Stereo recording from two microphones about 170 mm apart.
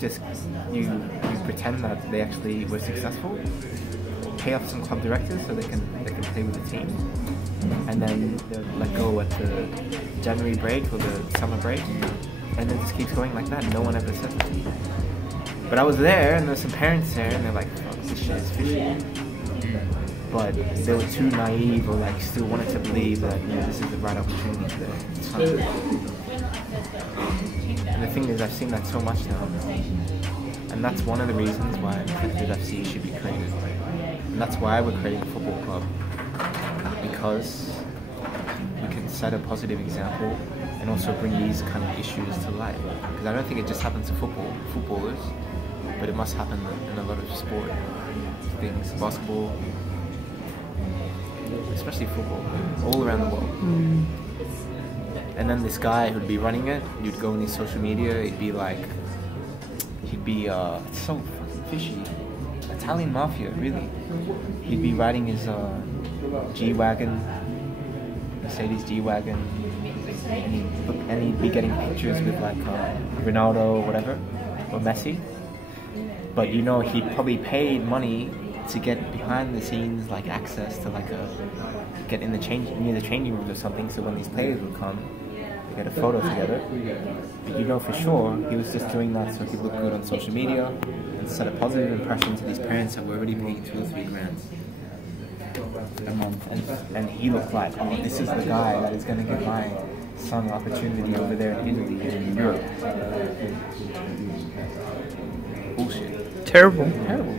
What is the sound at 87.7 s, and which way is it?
Speech, 10° left (ahead or behind).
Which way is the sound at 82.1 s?
10° left (ahead or behind).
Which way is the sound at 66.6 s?
10° left (ahead or behind).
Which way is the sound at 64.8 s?
5° left (ahead or behind).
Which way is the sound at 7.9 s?
Centre (ahead or behind).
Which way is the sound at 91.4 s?
15° left (ahead or behind).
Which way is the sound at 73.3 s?
10° left (ahead or behind).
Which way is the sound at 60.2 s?
5° left (ahead or behind).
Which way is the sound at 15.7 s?
10° left (ahead or behind).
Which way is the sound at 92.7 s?
55° left (ahead or behind).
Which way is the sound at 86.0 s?
15° left (ahead or behind).